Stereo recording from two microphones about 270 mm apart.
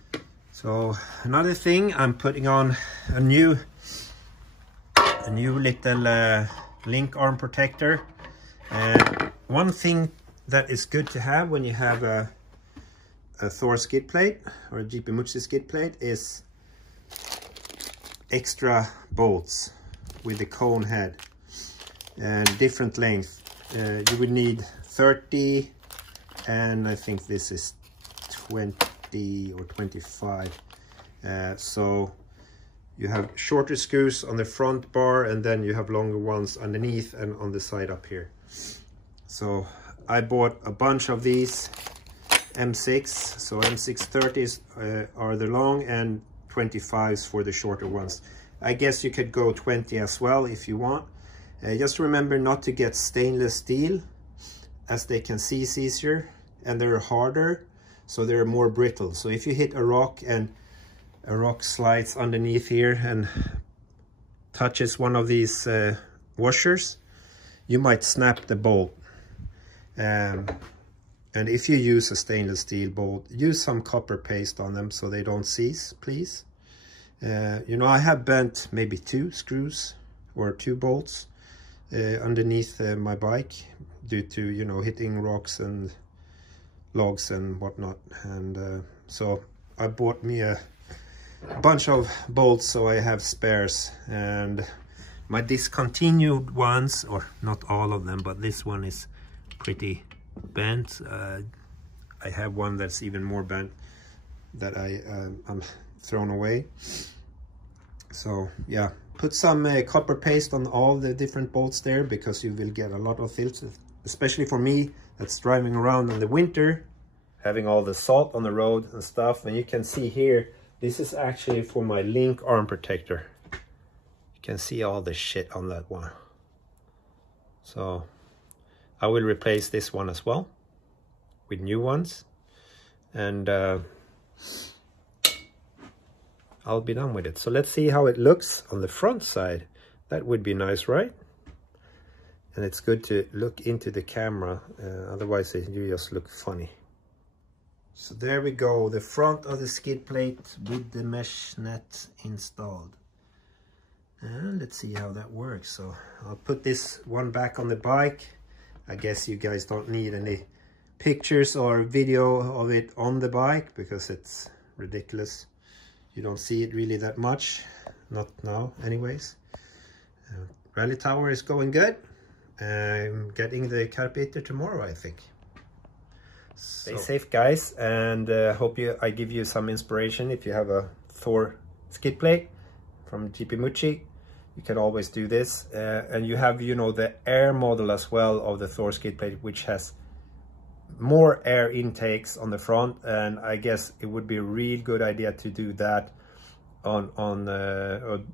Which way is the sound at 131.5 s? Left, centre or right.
Centre.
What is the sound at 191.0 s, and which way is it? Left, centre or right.
Speech, centre.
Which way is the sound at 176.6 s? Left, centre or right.
Centre.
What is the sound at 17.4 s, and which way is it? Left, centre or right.
Crumpling, centre.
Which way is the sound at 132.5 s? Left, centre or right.
Centre.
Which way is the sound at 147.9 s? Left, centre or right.
Centre.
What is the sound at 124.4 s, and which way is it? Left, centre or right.
Speech, centre.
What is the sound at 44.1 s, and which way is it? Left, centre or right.
Speech, centre.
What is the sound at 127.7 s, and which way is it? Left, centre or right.
Speech, centre.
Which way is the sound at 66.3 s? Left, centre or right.
Centre.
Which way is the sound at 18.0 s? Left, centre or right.
Centre.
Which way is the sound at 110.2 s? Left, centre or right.
Centre.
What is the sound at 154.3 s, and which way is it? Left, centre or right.
Speech, centre.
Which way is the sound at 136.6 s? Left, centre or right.
Centre.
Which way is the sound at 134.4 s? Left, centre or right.
Centre.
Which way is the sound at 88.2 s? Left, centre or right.
Centre.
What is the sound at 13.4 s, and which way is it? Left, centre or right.
Speech, centre.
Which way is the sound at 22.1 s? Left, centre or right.
Centre.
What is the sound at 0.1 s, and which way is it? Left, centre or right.
Speech, centre.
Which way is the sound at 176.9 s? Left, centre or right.
Centre.